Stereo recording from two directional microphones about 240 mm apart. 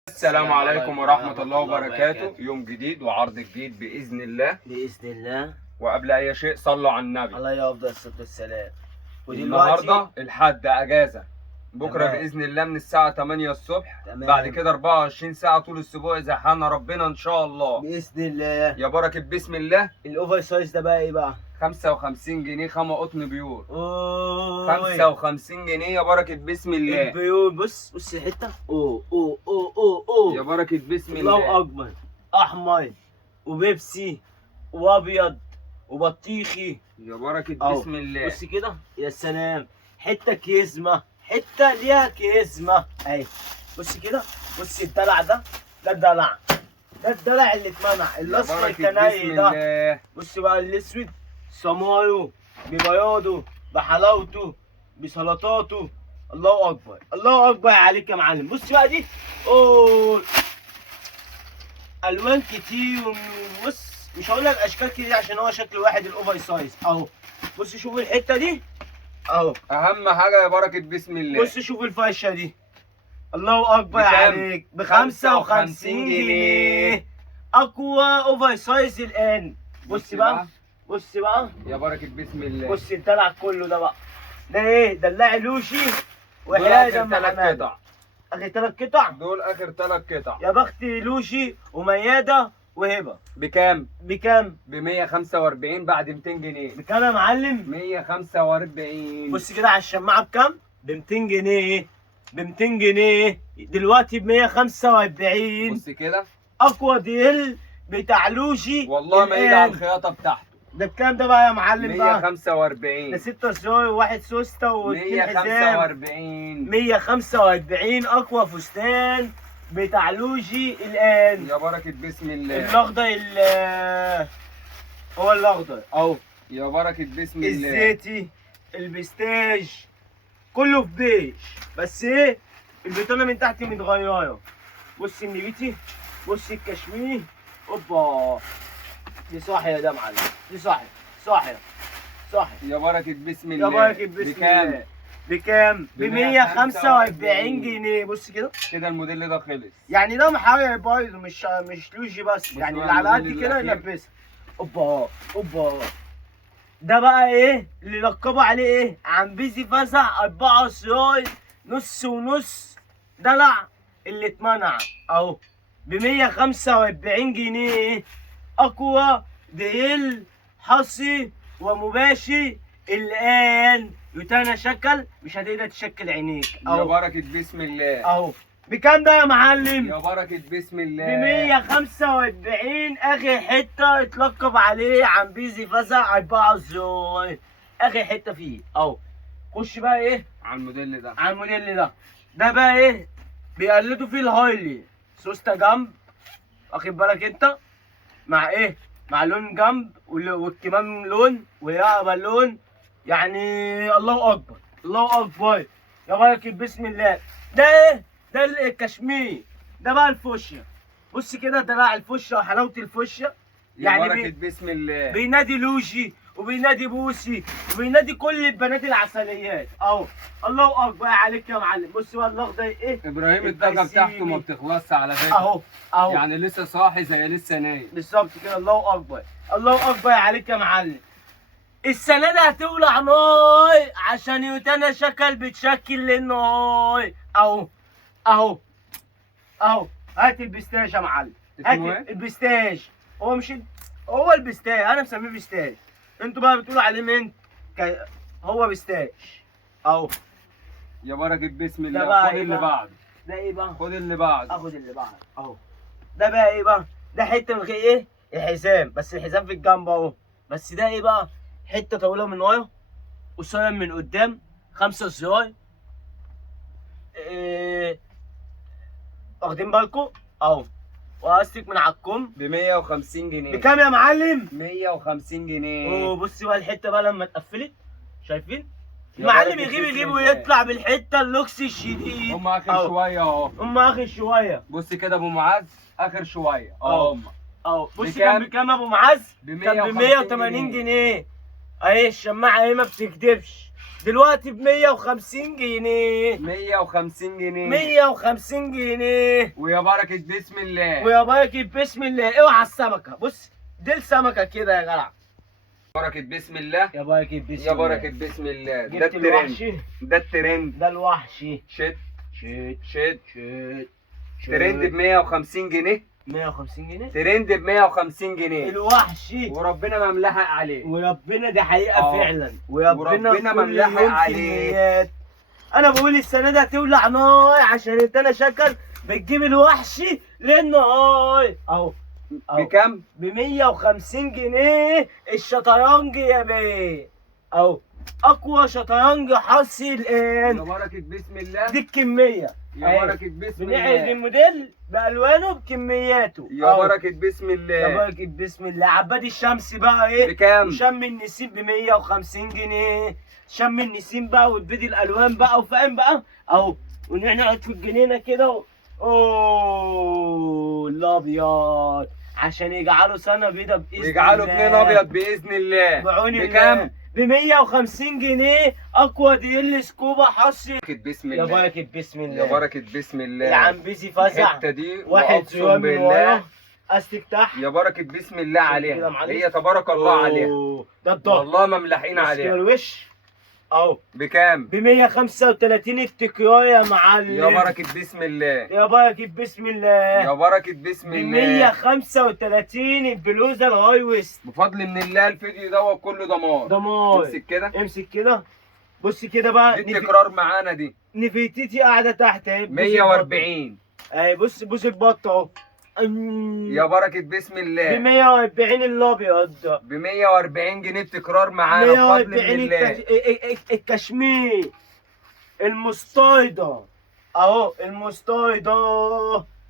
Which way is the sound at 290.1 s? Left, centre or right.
Centre.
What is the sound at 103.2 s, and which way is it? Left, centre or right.
Speech, centre.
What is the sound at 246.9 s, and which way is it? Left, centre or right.
Speech, centre.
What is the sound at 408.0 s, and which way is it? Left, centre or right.
A man's voice, right.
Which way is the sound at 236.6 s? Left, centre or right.
Centre.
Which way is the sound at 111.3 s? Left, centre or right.
Centre.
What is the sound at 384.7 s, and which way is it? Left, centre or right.
Speech, right.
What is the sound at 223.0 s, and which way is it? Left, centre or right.
Speech, right.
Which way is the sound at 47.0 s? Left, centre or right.
Centre.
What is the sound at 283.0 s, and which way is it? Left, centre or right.
Speech, centre.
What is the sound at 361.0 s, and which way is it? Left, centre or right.
Speech, right.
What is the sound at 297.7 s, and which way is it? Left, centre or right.
A man's voice, centre.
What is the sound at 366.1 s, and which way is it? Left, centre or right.
Speech, centre.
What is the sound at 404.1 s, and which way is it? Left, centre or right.
A man's voice, centre.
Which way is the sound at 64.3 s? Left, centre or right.
Centre.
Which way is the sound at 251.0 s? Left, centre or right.
Centre.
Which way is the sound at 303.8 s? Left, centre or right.
Centre.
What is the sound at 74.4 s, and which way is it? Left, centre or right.
Speech, centre.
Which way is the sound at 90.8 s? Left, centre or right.
Centre.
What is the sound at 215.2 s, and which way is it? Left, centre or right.
Speech, centre.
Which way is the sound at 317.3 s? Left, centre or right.
Centre.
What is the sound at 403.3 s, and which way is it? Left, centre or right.
A man's voice, centre.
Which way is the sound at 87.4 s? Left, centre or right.
Centre.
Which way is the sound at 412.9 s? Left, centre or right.
Centre.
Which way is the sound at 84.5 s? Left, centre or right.
Centre.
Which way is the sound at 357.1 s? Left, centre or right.
Right.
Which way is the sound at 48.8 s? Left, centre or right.
Centre.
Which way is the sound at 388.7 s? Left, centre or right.
Right.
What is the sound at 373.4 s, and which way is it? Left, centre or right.
Speech, centre.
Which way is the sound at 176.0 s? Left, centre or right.
Centre.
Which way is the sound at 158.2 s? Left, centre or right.
Centre.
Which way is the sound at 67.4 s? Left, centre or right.
Centre.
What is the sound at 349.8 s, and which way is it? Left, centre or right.
Speech, centre.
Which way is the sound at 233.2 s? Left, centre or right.
Centre.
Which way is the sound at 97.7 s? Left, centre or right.
Centre.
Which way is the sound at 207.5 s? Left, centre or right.
Centre.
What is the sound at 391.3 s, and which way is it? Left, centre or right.
Speech, right.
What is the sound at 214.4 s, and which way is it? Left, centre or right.
Speech, centre.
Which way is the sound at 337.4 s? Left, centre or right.
Centre.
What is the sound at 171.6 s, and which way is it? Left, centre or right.
A man's voice, centre.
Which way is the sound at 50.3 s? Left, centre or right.
Centre.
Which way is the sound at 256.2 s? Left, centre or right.
Centre.